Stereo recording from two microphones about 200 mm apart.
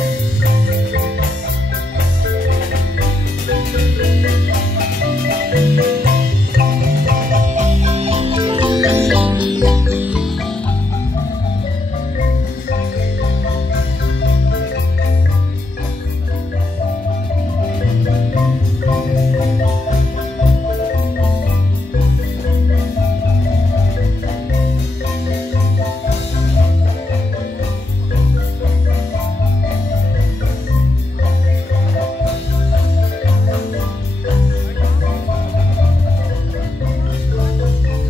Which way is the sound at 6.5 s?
45° right (ahead or behind).